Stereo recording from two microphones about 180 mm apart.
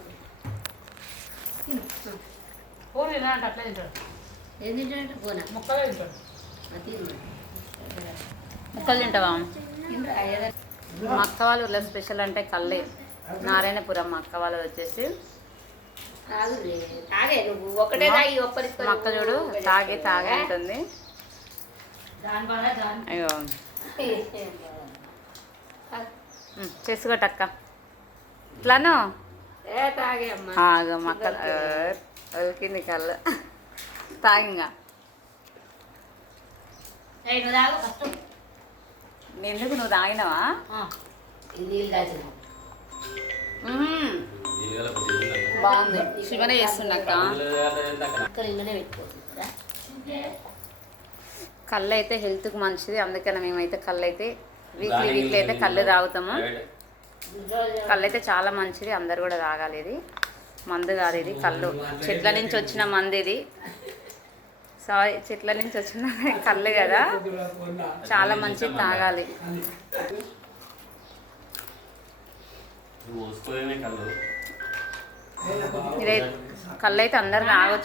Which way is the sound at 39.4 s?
15° left (ahead or behind).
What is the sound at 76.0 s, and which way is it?
A woman's voice, 10° left (ahead or behind).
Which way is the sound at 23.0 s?
10° left (ahead or behind).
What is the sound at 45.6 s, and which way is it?
A woman's voice, 20° left (ahead or behind).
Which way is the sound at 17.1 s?
75° left (ahead or behind).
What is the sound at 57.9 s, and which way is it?
A woman's voice, 10° left (ahead or behind).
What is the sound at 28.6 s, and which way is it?
Music, 10° left (ahead or behind).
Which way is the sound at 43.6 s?
5° right (ahead or behind).